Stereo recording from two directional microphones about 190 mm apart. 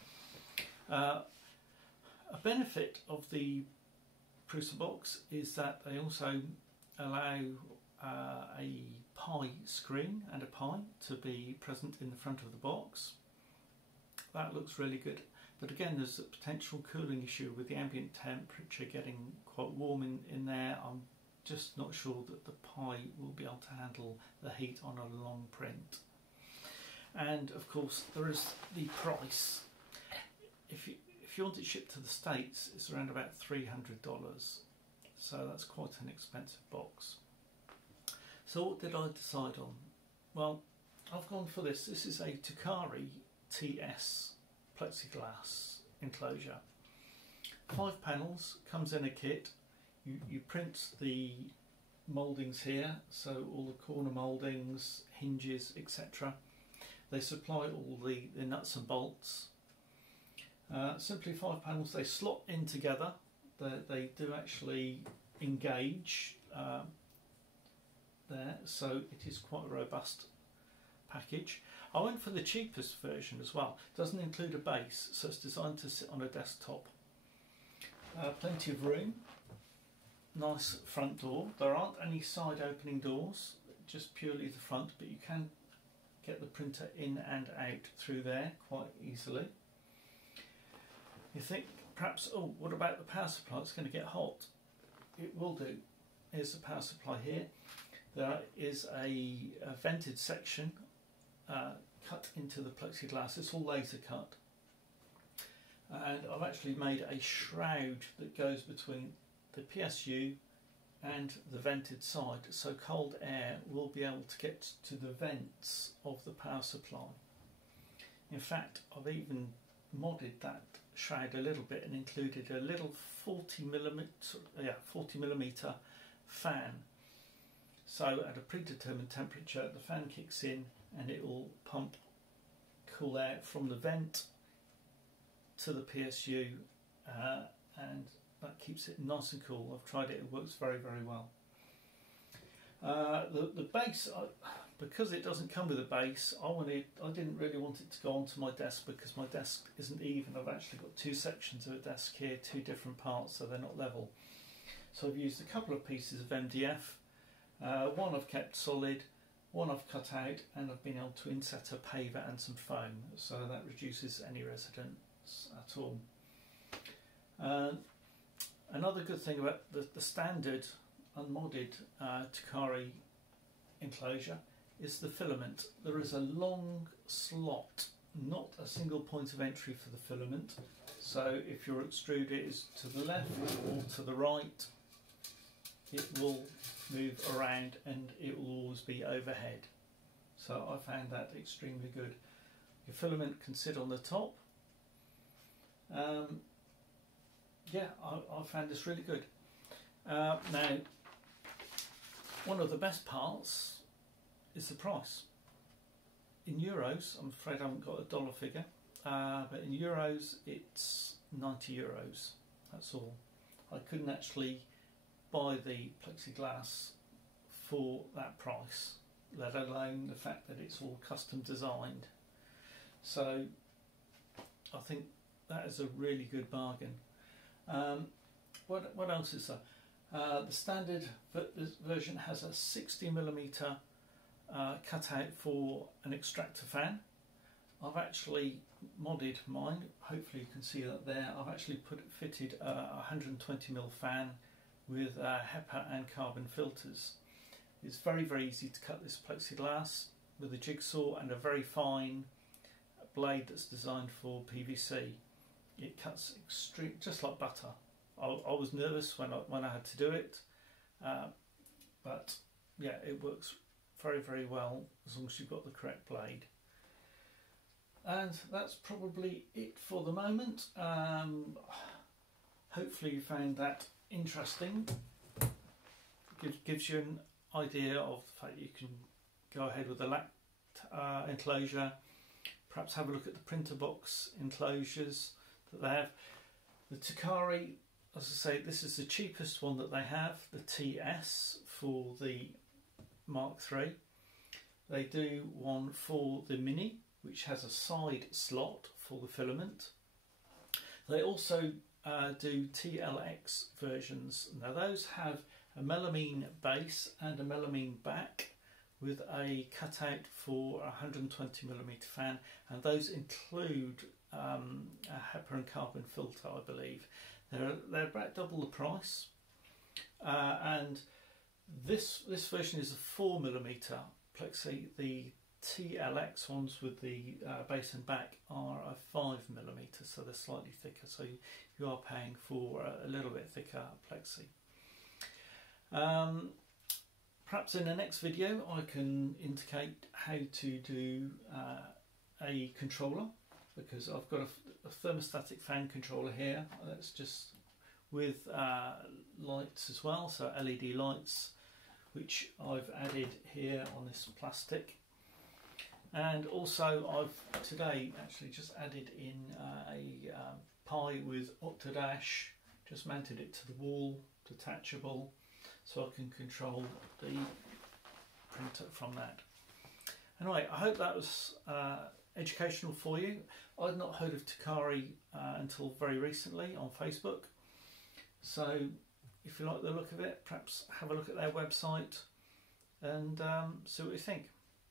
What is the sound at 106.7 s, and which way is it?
Speech, 15° right (ahead or behind).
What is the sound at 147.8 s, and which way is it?
Speech, 10° right (ahead or behind).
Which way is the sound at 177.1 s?
15° right (ahead or behind).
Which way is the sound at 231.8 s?
10° right (ahead or behind).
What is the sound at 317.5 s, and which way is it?
Speech, 10° right (ahead or behind).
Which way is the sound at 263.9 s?
15° right (ahead or behind).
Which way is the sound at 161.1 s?
15° right (ahead or behind).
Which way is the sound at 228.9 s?
10° right (ahead or behind).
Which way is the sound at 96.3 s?
15° right (ahead or behind).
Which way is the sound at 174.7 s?
15° right (ahead or behind).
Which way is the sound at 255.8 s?
10° right (ahead or behind).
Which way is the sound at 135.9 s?
15° right (ahead or behind).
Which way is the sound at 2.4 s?
10° right (ahead or behind).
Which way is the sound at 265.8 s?
15° right (ahead or behind).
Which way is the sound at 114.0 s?
15° right (ahead or behind).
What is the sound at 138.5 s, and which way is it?
Speech, 15° right (ahead or behind).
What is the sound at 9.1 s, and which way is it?
Speech, 10° right (ahead or behind).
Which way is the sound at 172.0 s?
15° right (ahead or behind).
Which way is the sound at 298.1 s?
15° right (ahead or behind).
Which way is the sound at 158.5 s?
15° right (ahead or behind).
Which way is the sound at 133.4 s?
15° right (ahead or behind).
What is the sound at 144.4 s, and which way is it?
Speech, 15° right (ahead or behind).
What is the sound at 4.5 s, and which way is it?
Speech, 10° right (ahead or behind).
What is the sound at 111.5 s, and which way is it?
Speech, 15° right (ahead or behind).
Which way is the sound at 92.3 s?
15° right (ahead or behind).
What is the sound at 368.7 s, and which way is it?
Speech, 15° right (ahead or behind).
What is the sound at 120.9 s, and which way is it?
Speech, 15° right (ahead or behind).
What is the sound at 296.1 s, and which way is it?
Speech, 15° right (ahead or behind).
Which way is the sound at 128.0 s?
15° right (ahead or behind).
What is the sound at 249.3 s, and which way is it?
Speech, 15° right (ahead or behind).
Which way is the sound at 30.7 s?
10° right (ahead or behind).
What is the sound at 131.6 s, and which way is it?
Speech, 15° right (ahead or behind).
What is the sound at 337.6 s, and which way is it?
Speech, 10° right (ahead or behind).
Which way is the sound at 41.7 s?
15° right (ahead or behind).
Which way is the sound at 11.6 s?
10° right (ahead or behind).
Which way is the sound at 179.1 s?
15° right (ahead or behind).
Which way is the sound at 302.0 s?
15° right (ahead or behind).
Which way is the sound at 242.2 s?
10° right (ahead or behind).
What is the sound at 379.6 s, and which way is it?
Speech, 15° right (ahead or behind).